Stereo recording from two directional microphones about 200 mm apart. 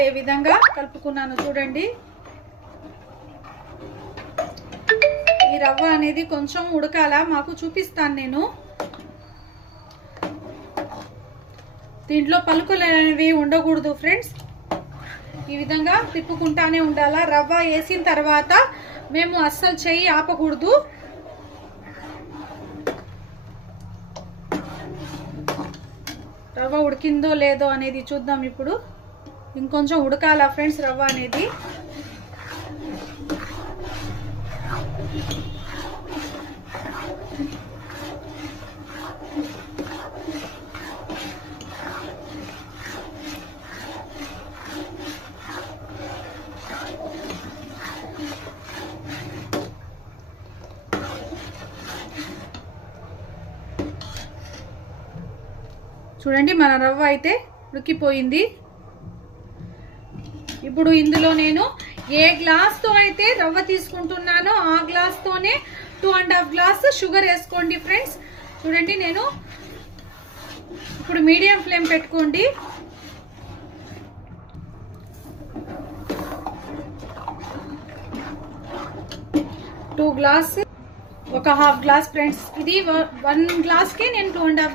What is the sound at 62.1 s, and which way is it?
A woman's voice, 55° right (ahead or behind).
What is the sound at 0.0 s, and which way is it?
Speech, 55° right (ahead or behind).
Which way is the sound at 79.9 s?
50° right (ahead or behind).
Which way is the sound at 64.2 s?
55° right (ahead or behind).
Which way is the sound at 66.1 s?
55° right (ahead or behind).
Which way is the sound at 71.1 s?
55° right (ahead or behind).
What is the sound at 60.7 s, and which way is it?
A woman's voice, 55° right (ahead or behind).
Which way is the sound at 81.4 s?
55° right (ahead or behind).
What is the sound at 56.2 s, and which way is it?
A woman's voice, 55° right (ahead or behind).